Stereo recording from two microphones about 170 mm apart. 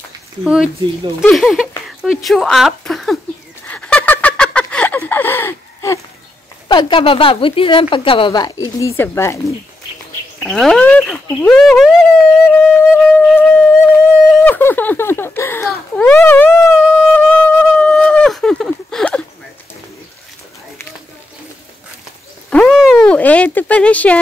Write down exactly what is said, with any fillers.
Who, who chew up? Pagkababa, buti lang pagkababa, hindi sa van. Oh, woohoo! Oh, eto pala siya.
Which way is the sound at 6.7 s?
30° left (ahead or behind).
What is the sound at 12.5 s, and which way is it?
Music, 10° left (ahead or behind).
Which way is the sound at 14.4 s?
10° left (ahead or behind).